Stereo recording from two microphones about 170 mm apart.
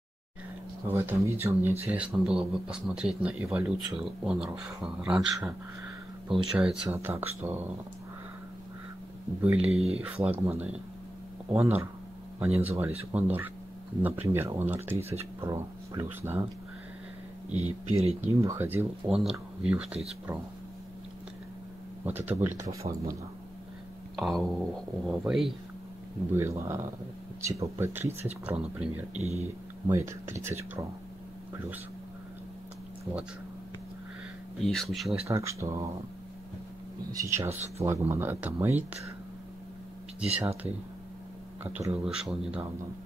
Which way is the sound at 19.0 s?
5° right (ahead or behind).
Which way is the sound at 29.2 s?
40° right (ahead or behind).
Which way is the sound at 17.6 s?
40° right (ahead or behind).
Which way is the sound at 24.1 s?
Centre (ahead or behind).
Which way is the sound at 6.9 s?
10° right (ahead or behind).